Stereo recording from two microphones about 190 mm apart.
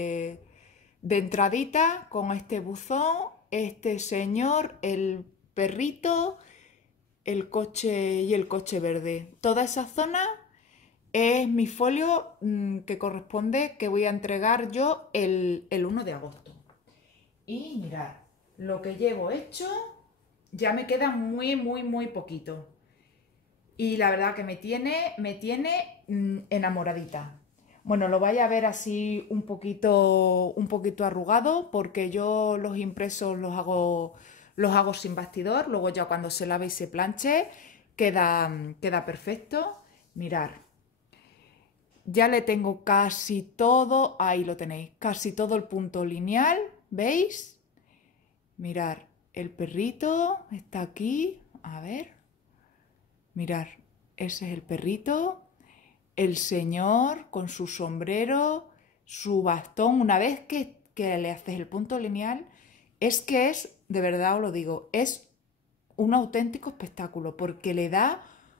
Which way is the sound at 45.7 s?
40° left (ahead or behind).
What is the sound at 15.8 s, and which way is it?
Speech, 60° left (ahead or behind).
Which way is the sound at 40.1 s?
45° left (ahead or behind).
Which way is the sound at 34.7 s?
60° left (ahead or behind).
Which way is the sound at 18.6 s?
60° left (ahead or behind).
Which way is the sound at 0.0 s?
40° left (ahead or behind).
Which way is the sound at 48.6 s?
45° left (ahead or behind).